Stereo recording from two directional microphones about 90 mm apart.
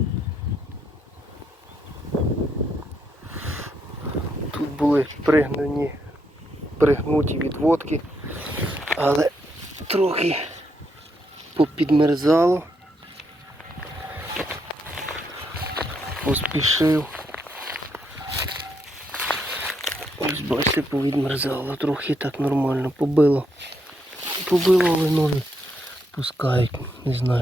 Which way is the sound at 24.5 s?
Centre (ahead or behind).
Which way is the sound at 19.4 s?
15° right (ahead or behind).